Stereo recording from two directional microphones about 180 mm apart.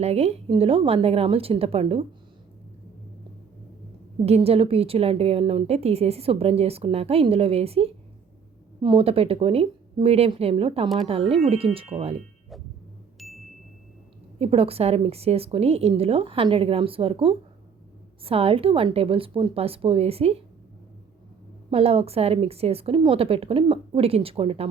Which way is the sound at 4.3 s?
35° right (ahead or behind).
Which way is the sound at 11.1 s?
30° right (ahead or behind).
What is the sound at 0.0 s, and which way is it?
A woman's voice, 35° right (ahead or behind).